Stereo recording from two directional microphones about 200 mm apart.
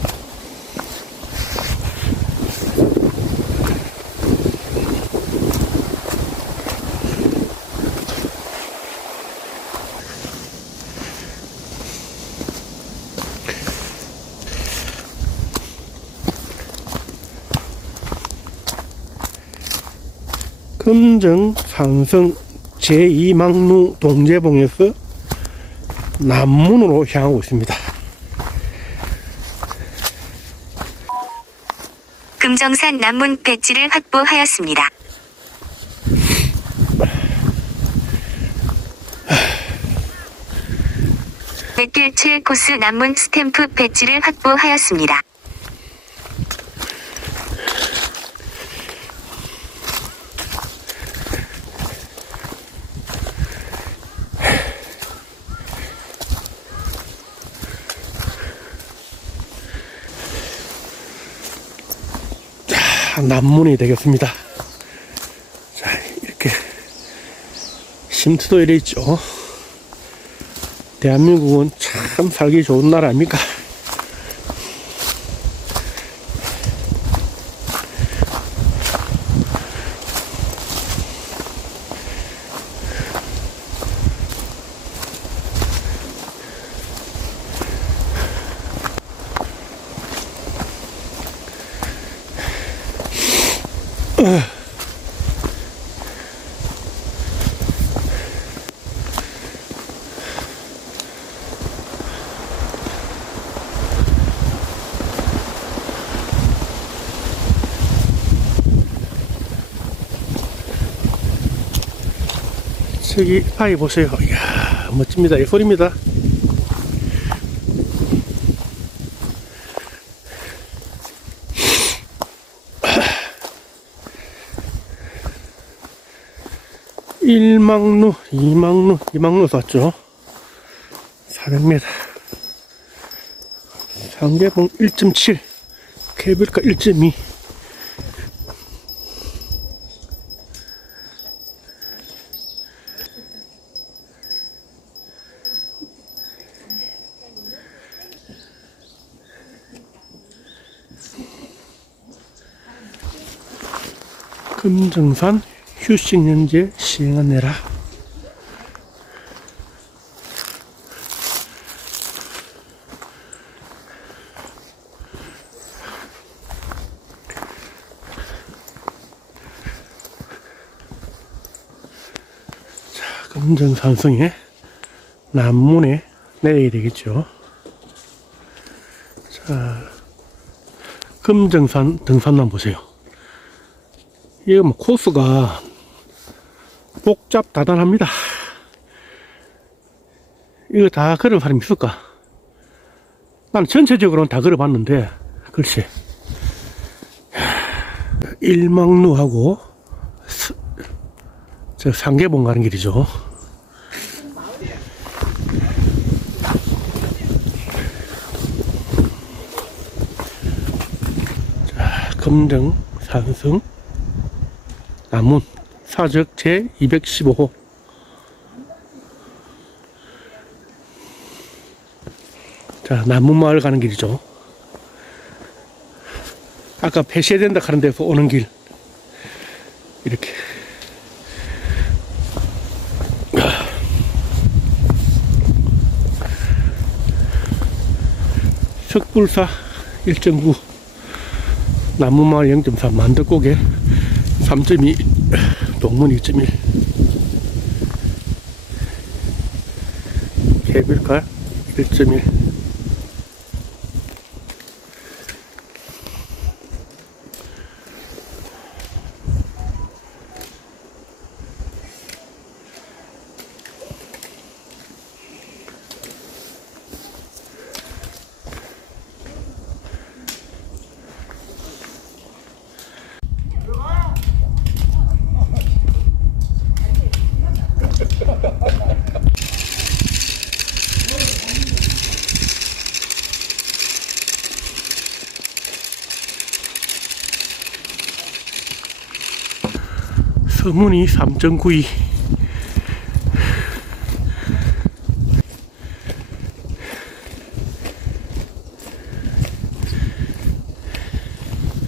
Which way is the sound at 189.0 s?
5° right (ahead or behind).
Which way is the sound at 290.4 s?
Centre (ahead or behind).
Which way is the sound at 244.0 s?
Centre (ahead or behind).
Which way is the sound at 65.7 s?
10° right (ahead or behind).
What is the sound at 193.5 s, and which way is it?
Speech, 5° right (ahead or behind).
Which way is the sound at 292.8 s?
Centre (ahead or behind).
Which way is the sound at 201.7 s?
Centre (ahead or behind).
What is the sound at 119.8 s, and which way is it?
Walk, 20° right (ahead or behind).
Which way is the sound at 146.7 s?
50° right (ahead or behind).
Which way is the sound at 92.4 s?
Centre (ahead or behind).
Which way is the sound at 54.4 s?
10° right (ahead or behind).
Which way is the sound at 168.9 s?
20° right (ahead or behind).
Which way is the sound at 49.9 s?
15° right (ahead or behind).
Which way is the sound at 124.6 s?
20° right (ahead or behind).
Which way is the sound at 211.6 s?
Centre (ahead or behind).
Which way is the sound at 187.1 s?
5° right (ahead or behind).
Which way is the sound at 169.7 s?
Centre (ahead or behind).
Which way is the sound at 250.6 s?
5° right (ahead or behind).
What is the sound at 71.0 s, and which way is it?
Speech, 5° right (ahead or behind).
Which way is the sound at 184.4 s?
Centre (ahead or behind).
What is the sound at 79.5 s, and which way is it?
Walk, 25° right (ahead or behind).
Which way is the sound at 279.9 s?
45° right (ahead or behind).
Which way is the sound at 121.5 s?
Centre (ahead or behind).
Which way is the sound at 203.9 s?
55° right (ahead or behind).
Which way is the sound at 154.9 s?
5° right (ahead or behind).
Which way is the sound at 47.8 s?
20° right (ahead or behind).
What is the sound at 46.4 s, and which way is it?
Clip-clop, 15° right (ahead or behind).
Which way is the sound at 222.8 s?
Centre (ahead or behind).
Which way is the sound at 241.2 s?
Centre (ahead or behind).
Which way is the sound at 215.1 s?
Centre (ahead or behind).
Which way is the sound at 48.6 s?
5° right (ahead or behind).